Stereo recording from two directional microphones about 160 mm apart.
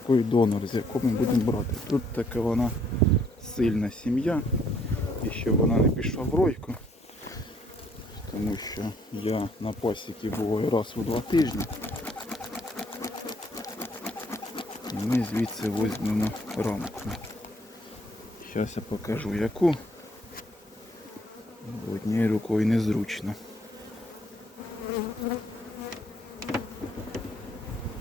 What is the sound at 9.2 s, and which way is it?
Speech, 35° left (ahead or behind).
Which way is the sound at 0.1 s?
30° left (ahead or behind).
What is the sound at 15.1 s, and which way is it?
Speech, 15° left (ahead or behind).